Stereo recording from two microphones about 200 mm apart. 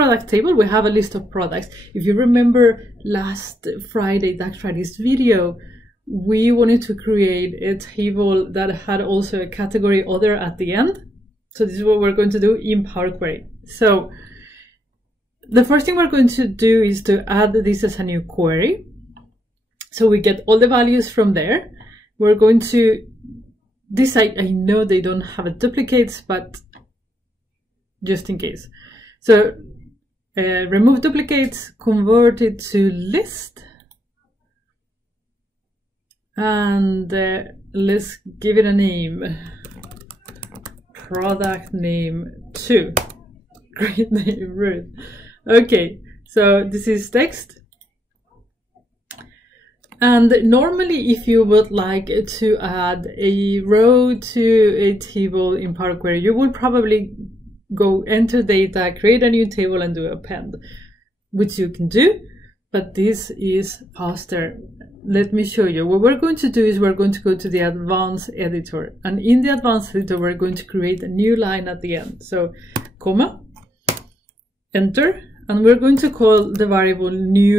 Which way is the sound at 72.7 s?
15° right (ahead or behind).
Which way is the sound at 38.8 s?
15° right (ahead or behind).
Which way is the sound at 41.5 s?
10° right (ahead or behind).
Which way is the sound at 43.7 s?
10° right (ahead or behind).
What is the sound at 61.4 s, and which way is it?
Speech, 15° right (ahead or behind).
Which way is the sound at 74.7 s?
15° right (ahead or behind).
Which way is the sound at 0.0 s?
15° right (ahead or behind).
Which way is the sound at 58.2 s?
15° right (ahead or behind).